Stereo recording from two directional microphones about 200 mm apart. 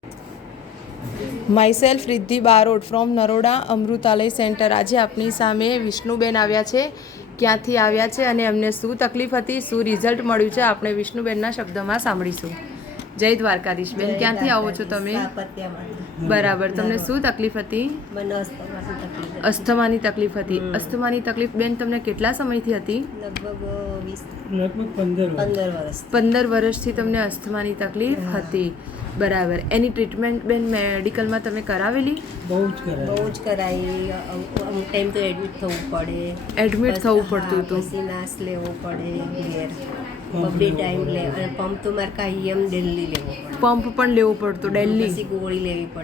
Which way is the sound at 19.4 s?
5° right (ahead or behind).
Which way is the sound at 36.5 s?
Centre (ahead or behind).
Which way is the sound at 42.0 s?
50° right (ahead or behind).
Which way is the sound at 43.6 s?
5° right (ahead or behind).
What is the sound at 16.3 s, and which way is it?
A woman's voice, 5° right (ahead or behind).